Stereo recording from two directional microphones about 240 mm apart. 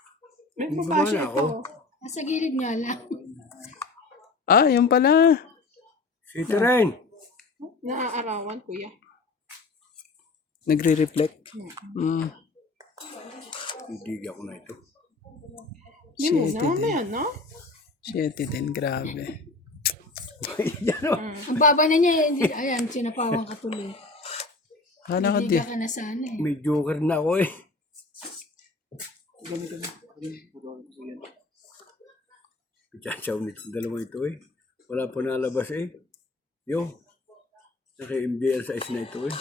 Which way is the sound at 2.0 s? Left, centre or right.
Left.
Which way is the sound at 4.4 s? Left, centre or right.
Left.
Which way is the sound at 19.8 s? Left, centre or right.
Left.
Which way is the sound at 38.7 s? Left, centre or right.
Left.